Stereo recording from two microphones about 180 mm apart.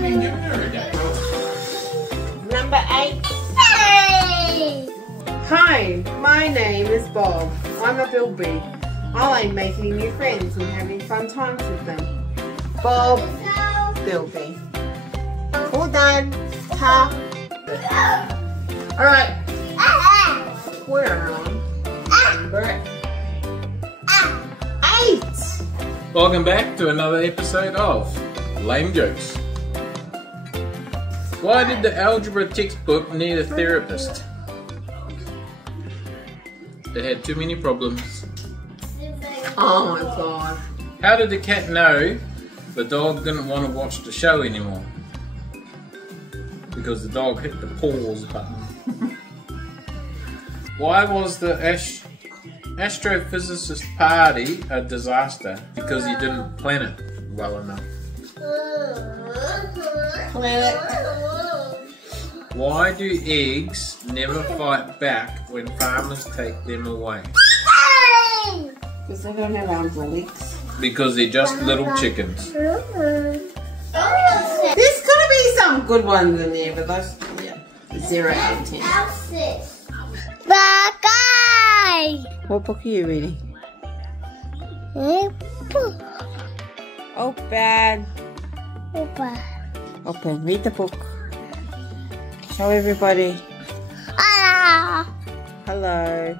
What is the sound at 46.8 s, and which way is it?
Speech, 5° left (ahead or behind).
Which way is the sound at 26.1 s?
Centre (ahead or behind).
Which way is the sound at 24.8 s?
15° right (ahead or behind).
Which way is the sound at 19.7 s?
15° right (ahead or behind).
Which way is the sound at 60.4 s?
20° right (ahead or behind).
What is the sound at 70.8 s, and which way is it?
Speech, 5° left (ahead or behind).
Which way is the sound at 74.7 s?
20° right (ahead or behind).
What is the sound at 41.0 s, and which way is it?
Speech, 5° left (ahead or behind).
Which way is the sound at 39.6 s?
15° right (ahead or behind).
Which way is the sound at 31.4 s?
Centre (ahead or behind).